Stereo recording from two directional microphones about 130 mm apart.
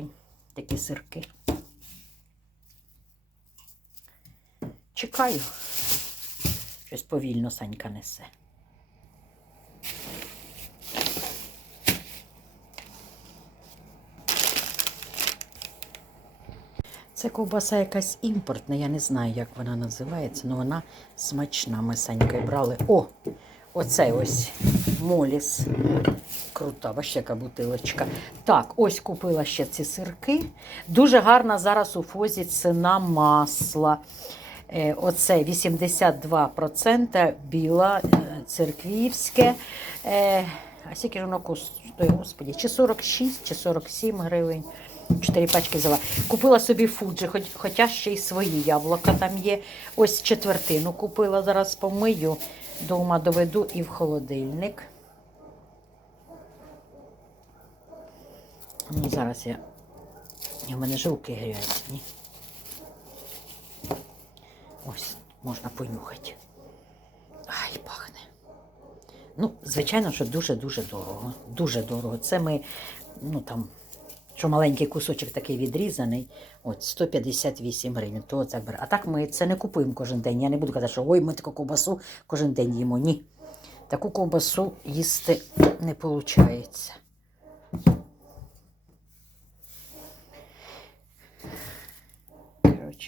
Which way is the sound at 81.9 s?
15° left (ahead or behind).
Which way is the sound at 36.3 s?
Centre (ahead or behind).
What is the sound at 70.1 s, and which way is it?
Speech, 10° left (ahead or behind).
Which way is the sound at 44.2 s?
10° left (ahead or behind).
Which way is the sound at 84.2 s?
30° left (ahead or behind).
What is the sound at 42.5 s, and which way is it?
A woman's voice, 25° left (ahead or behind).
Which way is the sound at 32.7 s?
10° left (ahead or behind).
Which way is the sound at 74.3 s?
10° left (ahead or behind).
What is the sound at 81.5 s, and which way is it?
Speech, 5° right (ahead or behind).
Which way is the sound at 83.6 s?
30° left (ahead or behind).